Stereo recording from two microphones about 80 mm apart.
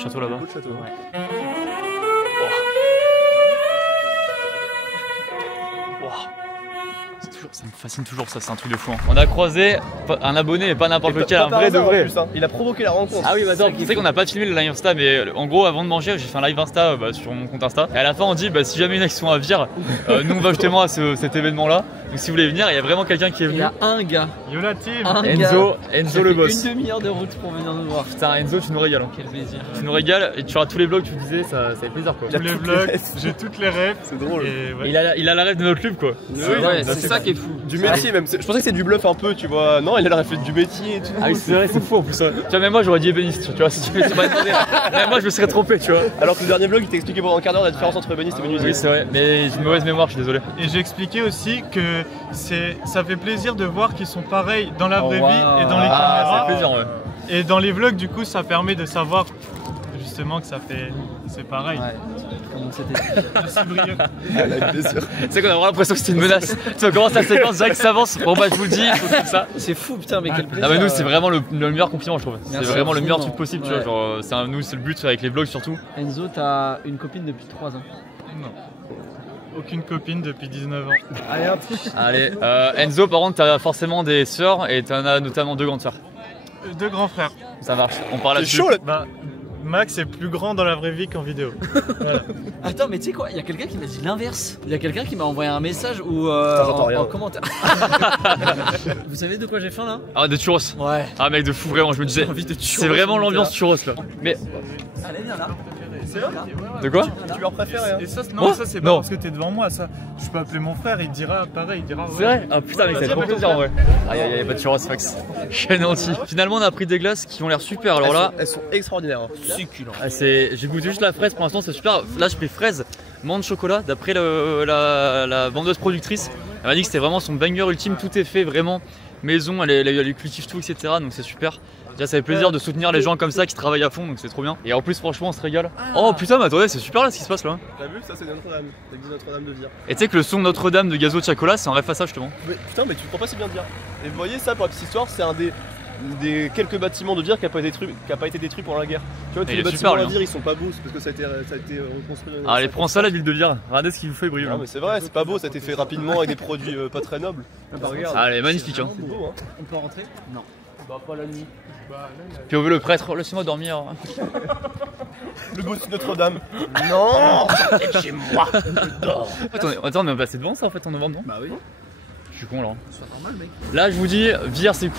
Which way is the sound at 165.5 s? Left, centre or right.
Centre.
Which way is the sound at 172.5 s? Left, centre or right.
Right.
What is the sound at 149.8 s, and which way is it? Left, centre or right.
Speech, centre.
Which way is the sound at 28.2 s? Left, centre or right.
Right.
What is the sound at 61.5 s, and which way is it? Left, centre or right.
Speech, centre.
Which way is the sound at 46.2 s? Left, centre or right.
Left.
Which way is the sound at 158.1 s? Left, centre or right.
Centre.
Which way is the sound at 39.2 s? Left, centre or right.
Centre.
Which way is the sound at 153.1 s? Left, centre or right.
Right.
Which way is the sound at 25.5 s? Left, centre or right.
Right.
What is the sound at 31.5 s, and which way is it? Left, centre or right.
Speech, right.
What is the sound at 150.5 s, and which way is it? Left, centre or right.
Speech, right.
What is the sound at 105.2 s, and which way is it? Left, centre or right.
Speech, left.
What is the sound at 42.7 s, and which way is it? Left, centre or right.
Speech, centre.